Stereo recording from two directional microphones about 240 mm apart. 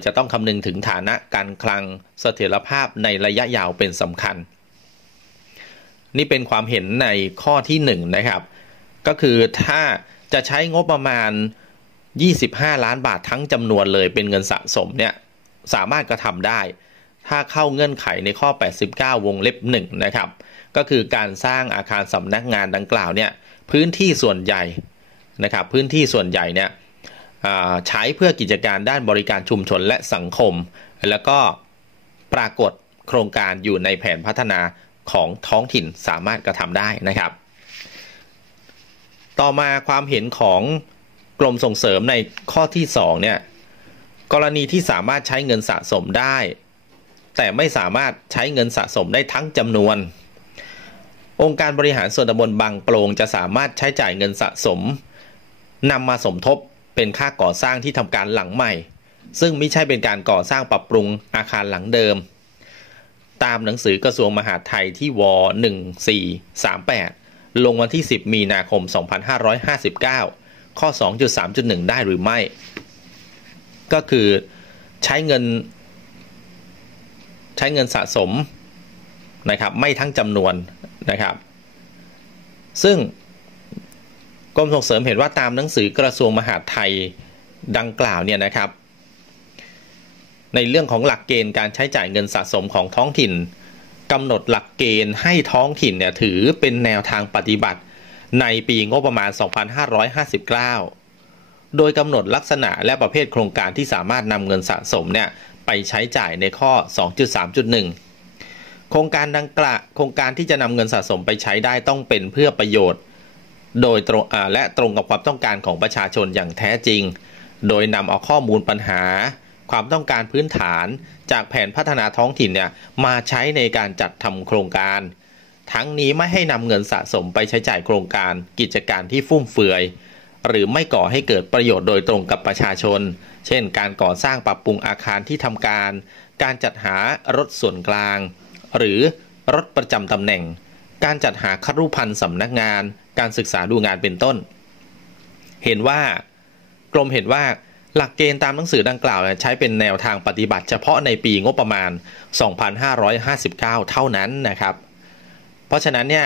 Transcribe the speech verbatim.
จะต้องคำนึงถึงฐานะการคลังเสถียรภาพในระยะยาวเป็นสำคัญนี่เป็นความเห็นในข้อที่หนึ่งนะครับก็คือถ้าจะใช้งบประมาณยี่สิบห้าล้านบาททั้งจำนวนเลยเป็นเงินสะสมเนี่ยสามารถกระทำได้ถ้าเข้าเงื่อนไขในข้อแปดสิบเก้าวงเล็บหนึ่งนะครับก็คือการสร้างอาคารสำนักงานดังกล่าวเนี่ยพื้นที่ส่วนใหญ่นะครับพื้นที่ส่วนใหญ่เนี่ยใช้เพื่อกิจการด้านบริการชุมชนและสังคมแล้วก็ปรากฏโครงการอยู่ในแผนพัฒนาของท้องถิ่นสามารถกระทำได้นะครับต่อมาความเห็นของกรมส่งเสริมในข้อที่สองเนี่ยกรณีที่สามารถใช้เงินสะสมได้แต่ไม่สามารถใช้เงินสะสมได้ทั้งจำนวนองค์การบริหารส่วนตำบลบางโปร่งจะสามารถใช้จ่ายเงินสะสมนำมาสมทบเป็นค่าก่อสร้างที่ทำการหลังใหม่ซึ่งไม่ใช่เป็นการก่อสร้างปรับปรุงอาคารหลังเดิมตามหนังสือกระทรวงมหาดไทยที่วหนึ่งสี่สามแปดลงวันที่สิบมีนาคมสองพันห้าร้อยห้าสิบเก้าข้อ สองจุดสามจุดหนึ่ง ได้หรือไม่ก็คือใช้เงินใช้เงินสะสมนะครับไม่ทั้งจำนวนนะครับซึ่งกรมส่งเสริมเห็นว่าตามหนังสือกระทรวงมหาดไทยดังกล่าวเนี่ยนะครับในเรื่องของหลักเกณฑ์การใช้จ่ายเงินสะสมของท้องถิ่นกำหนดหลักเกณฑ์ให้ท้องถิ่นเนี่ยถือเป็นแนวทางปฏิบัติในปีงบประมาณสองพันห้าร้อยห้าสิบเก้าโดยกำหนดลักษณะและประเภทโครงการที่สามารถนำเงินสะสมเนี่ยไปใช้จ่ายในข้อ สองจุดสามจุดหนึ่ง โครงการดังกล่าวโครงการที่จะนำเงินสะสมไปใช้ได้ต้องเป็นเพื่อประโยชน์โดยตรงและตรงกับความต้องการของประชาชนอย่างแท้จริงโดยนำเอาข้อมูลปัญหาความต้องการพื้นฐานจากแผนพัฒนาท้องถิ่นเนี่ยมาใช้ในการจัดทำโครงการทั้งนี้ไม่ให้นำเงินสะสมไปใช้จ่ายโครงการกิจการที่ฟุ่มเฟือยหรือไม่ก่อให้เกิดประโยชน์โดยตรงกับประชาชนเช่นการก่อสร้างปรับปรุงอาคารที่ทำการการจัดหารถส่วนกลางหรือรถประจำตำแหน่งการจัดหาครุภัณฑ์สำนักงานการศึกษาดูงานเป็นต้นเห็นว่ากรมเห็นว่าหลักเกณฑ์ตามหนังสือดังกล่าวใช้เป็นแนวทางปฏิบัติเฉพาะในปีงบประมาณสองพันห้าร้อยห้าสิบเก้าเท่านั้นนะครับเพราะฉะนั้นเนี่ย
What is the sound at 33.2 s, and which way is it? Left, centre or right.
Speech, left.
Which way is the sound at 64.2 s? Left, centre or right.
Left.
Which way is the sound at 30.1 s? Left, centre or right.
Left.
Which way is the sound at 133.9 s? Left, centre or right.
Left.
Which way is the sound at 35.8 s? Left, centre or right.
Left.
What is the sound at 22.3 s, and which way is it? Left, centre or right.
Speech, left.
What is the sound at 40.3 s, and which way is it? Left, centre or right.
Speech, left.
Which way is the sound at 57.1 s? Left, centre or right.
Left.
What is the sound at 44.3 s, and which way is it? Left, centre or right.
Speech, left.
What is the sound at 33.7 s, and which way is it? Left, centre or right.
Speech, left.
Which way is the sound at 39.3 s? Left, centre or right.
Left.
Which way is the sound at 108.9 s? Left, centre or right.
Left.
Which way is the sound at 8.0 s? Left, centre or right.
Left.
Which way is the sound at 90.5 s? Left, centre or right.
Left.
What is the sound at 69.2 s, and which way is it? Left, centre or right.
Speech, left.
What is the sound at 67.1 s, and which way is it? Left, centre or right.
Speech, left.